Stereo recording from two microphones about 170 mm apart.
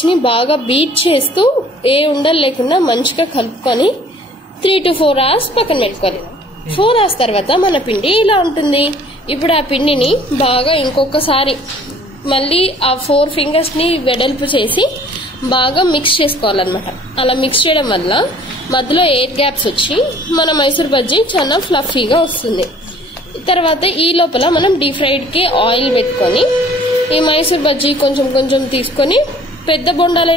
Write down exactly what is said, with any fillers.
బాగా బీట్ చేస్తూ ఏ ఉండలు లేకుండా మంచిగా కలుపుకొని త్రీ టు ఫోర్ అవర్స్ పక్కన పెట్టుకోవాలి. ఫోర్ అవర్స్ తర్వాత మన పిండి ఇలా ఉంటుంది. ఇప్పుడు ఆ పిండిని బాగా ఇంకొకసారి మళ్ళీ ఆ ఫోర్ ఫింగర్స్ ని వెడల్పు చేసి బాగా మిక్స్ చేసుకోవాలన్నమాట. అలా మిక్స్ చేయడం వల్ల మధ్యలో ఎయిర్ గ్యాప్స్ వచ్చి మన మైసూర్ బజ్జీ చాలా ఫ్లఫీగా వస్తుంది. తర్వాత ఈ లోపల మనం డీప్ ఫ్రైడ్ కి ఆయిల్ పెట్టుకొని ఈ మైసూర్ బజ్జీ కొంచెం కొంచెం తీసుకొని పెద్ద బొండాలు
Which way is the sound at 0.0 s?
30° left (ahead or behind).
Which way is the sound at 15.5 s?
30° left (ahead or behind).